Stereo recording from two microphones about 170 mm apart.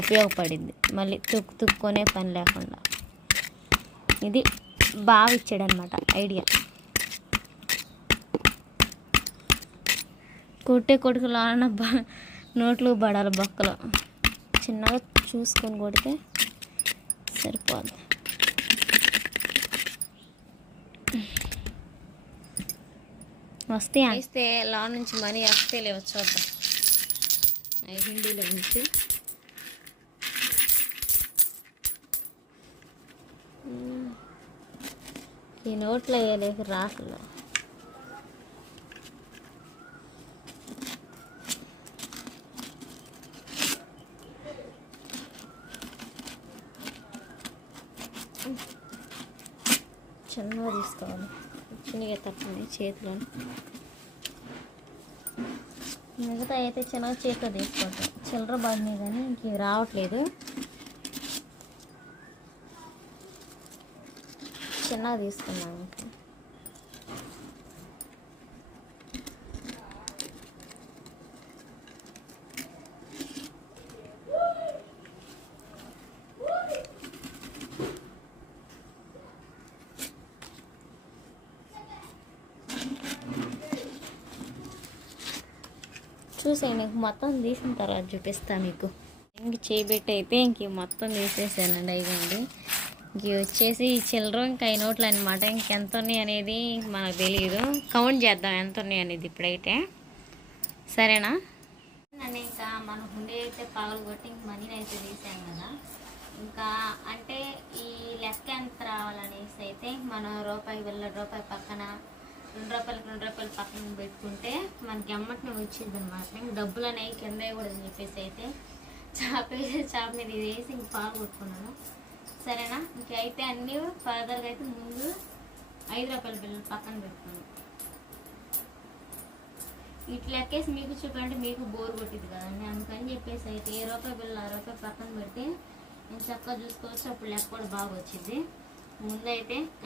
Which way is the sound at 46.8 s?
Centre (ahead or behind).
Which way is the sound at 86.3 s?
25° left (ahead or behind).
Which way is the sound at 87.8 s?
40° left (ahead or behind).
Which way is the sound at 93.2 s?
20° right (ahead or behind).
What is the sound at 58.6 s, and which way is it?
Speech, 15° left (ahead or behind).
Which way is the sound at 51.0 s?
15° left (ahead or behind).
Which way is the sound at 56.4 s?
20° left (ahead or behind).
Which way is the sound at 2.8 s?
20° left (ahead or behind).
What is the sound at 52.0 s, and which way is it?
Speech, 35° left (ahead or behind).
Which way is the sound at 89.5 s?
5° right (ahead or behind).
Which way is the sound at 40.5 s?
Centre (ahead or behind).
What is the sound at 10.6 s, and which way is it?
Speech, centre (ahead or behind).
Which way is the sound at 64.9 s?
20° left (ahead or behind).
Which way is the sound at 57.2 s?
5° left (ahead or behind).